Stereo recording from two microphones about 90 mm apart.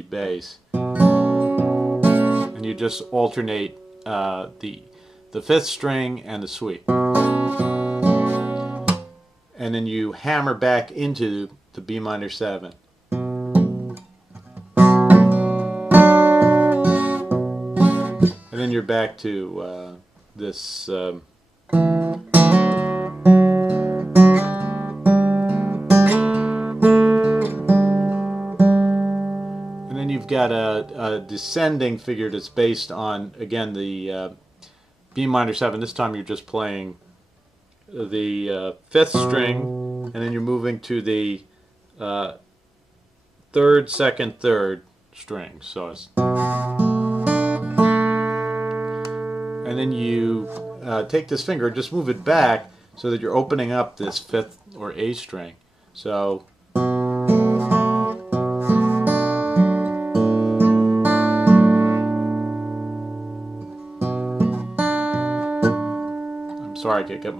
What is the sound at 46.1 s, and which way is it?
Music, 20° right (ahead or behind).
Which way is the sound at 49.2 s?
20° right (ahead or behind).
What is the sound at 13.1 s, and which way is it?
Music, 10° right (ahead or behind).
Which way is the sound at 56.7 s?
20° right (ahead or behind).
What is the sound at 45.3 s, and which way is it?
Speech, 5° right (ahead or behind).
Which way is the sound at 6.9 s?
20° right (ahead or behind).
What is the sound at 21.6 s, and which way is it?
Guitar, 15° right (ahead or behind).